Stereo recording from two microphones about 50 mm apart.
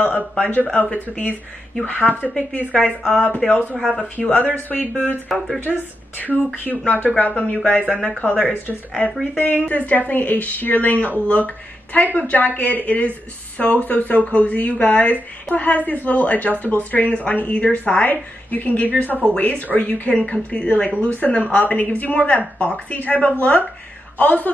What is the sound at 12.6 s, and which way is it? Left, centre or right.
Speech, left.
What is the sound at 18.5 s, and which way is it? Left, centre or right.
Speech, left.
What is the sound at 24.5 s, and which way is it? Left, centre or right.
Speech, left.